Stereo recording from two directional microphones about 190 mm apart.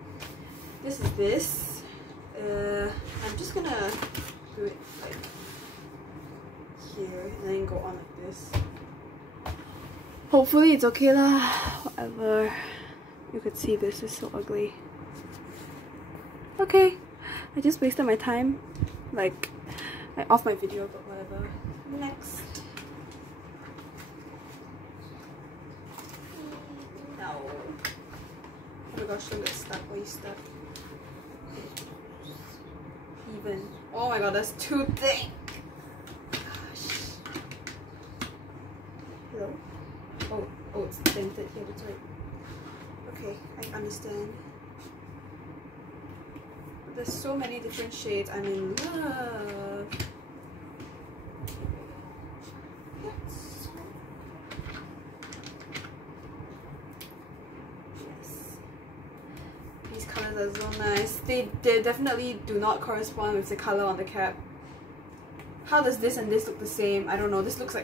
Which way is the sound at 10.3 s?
20° right (ahead or behind).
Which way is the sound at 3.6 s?
15° right (ahead or behind).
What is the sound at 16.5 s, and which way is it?
Speech, 10° right (ahead or behind).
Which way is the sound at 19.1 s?
10° right (ahead or behind).